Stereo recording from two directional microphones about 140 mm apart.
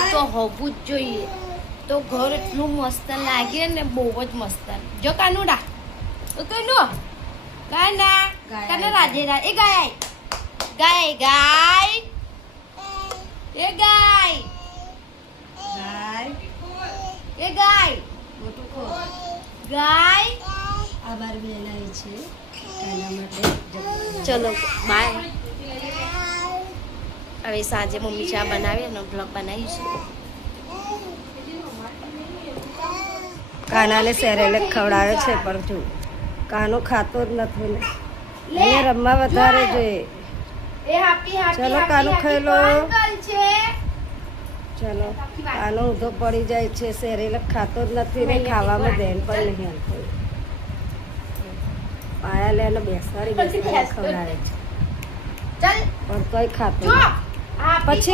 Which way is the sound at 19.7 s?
15° left (ahead or behind).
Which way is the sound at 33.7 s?
Centre (ahead or behind).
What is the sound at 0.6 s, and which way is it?
A woman's voice, 15° right (ahead or behind).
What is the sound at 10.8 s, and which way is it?
A child's voice, centre (ahead or behind).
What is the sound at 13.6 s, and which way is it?
A child's voice, 30° left (ahead or behind).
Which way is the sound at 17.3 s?
20° left (ahead or behind).